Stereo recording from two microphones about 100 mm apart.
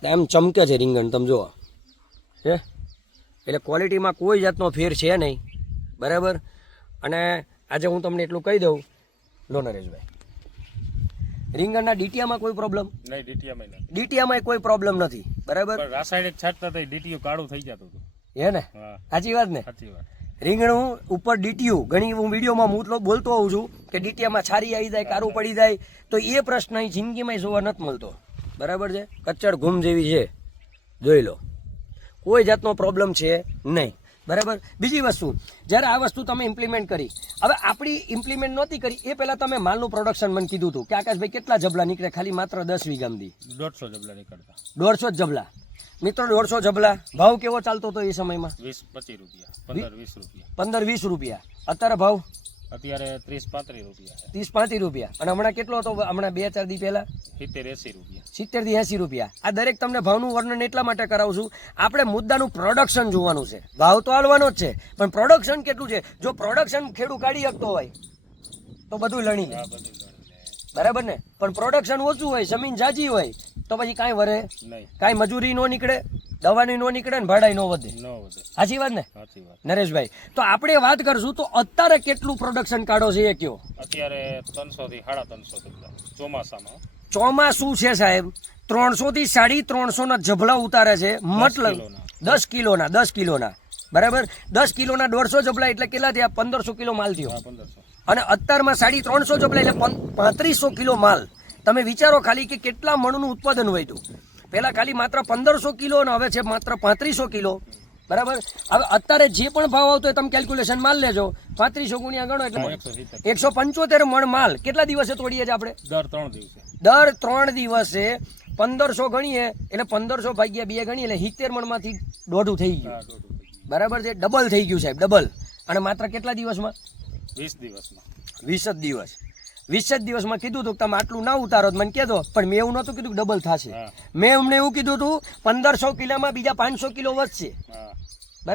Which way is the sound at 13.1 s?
35° right (ahead or behind).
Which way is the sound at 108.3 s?
50° left (ahead or behind).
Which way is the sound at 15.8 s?
30° right (ahead or behind).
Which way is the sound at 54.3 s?
30° left (ahead or behind).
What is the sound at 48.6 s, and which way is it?
Speech, 15° right (ahead or behind).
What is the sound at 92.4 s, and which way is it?
Speech, 25° left (ahead or behind).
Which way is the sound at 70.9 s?
20° left (ahead or behind).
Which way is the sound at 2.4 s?
55° left (ahead or behind).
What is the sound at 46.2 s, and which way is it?
Speech, 30° left (ahead or behind).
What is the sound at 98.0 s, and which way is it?
Speech, 25° left (ahead or behind).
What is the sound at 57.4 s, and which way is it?
Speech, 15° right (ahead or behind).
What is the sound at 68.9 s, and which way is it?
Speech, 30° left (ahead or behind).